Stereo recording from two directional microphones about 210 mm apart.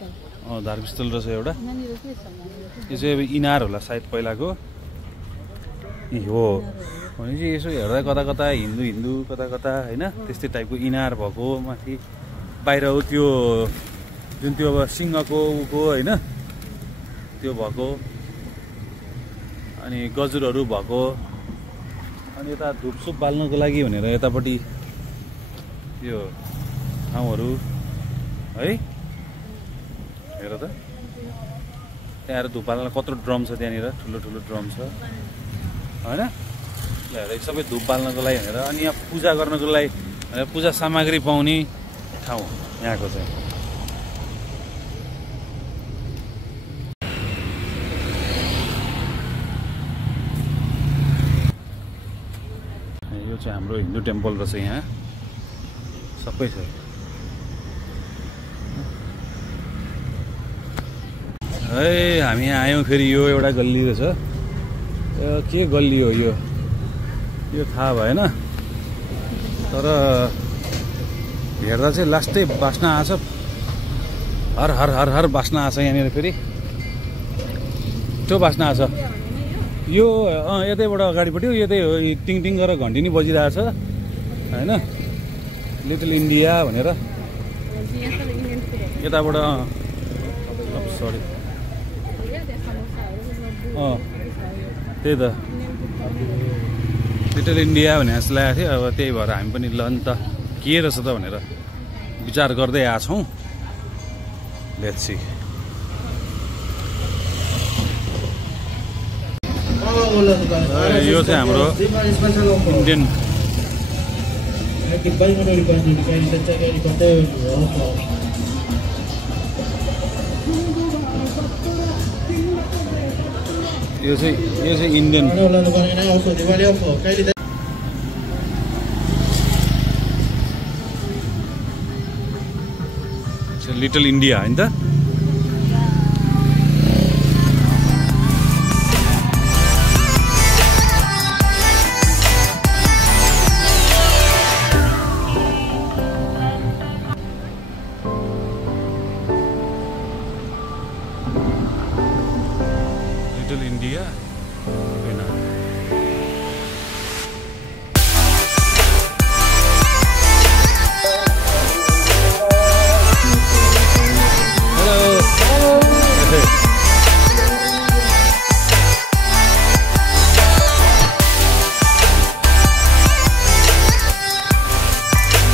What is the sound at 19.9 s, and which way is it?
Speech, 5° right (ahead or behind).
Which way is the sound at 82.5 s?
30° right (ahead or behind).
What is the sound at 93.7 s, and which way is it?
Speech, 25° right (ahead or behind).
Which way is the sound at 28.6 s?
5° right (ahead or behind).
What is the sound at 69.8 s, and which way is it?
Speech, 15° right (ahead or behind).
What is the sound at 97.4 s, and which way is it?
Speech, 5° right (ahead or behind).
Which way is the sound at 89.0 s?
5° right (ahead or behind).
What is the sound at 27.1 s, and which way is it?
A man's voice, centre (ahead or behind).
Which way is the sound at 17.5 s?
5° right (ahead or behind).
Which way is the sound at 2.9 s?
5° right (ahead or behind).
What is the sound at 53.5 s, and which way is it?
Speech, 25° right (ahead or behind).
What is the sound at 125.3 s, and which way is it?
A man's voice, 40° right (ahead or behind).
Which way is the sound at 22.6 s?
30° right (ahead or behind).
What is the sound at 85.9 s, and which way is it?
Speech, 20° right (ahead or behind).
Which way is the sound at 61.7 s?
5° right (ahead or behind).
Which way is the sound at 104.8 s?
10° right (ahead or behind).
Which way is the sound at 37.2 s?
Centre (ahead or behind).